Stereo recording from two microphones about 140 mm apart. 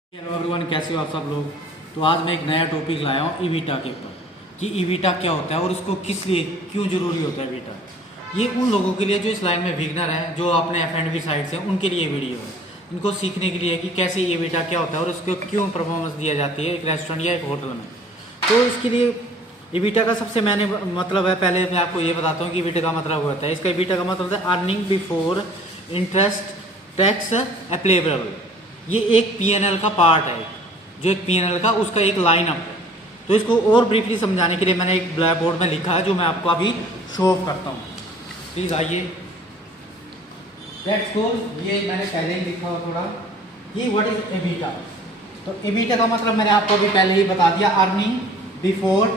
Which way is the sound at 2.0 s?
40° left (ahead or behind).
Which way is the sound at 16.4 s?
50° left (ahead or behind).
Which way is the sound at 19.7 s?
40° left (ahead or behind).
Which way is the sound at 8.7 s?
50° left (ahead or behind).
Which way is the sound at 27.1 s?
55° left (ahead or behind).